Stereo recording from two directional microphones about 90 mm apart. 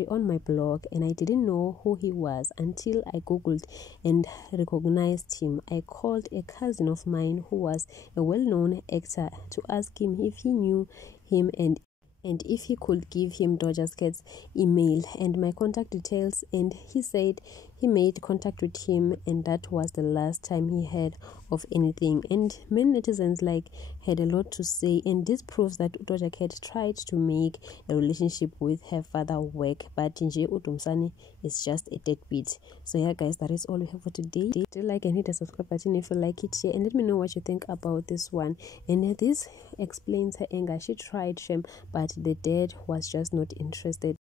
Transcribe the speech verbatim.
on my blog, and I didn't know who he was until I googled and recognized him. I called a cousin of mine who was a well-known actor to ask him if he knew him and and if he could give him Doja Cat's email and my contact details, and he said he made contact with him, and that was the last time he heard of anything. And many netizens like had a lot to say, and this proves that Doja Cat tried to make a relationship with her father work, but Nje Utumsani is just a deadbeat. So yeah guys, that is all we have for today. Do like and hit the subscribe button if you like it here, and let me know what you think about this one. And this explains her anger. She tried shame, but the dad was just not interested.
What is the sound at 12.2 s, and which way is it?
Speech, 50° left (ahead or behind).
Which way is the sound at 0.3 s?
40° left (ahead or behind).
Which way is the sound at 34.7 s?
30° left (ahead or behind).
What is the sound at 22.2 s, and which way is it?
Speech, 45° left (ahead or behind).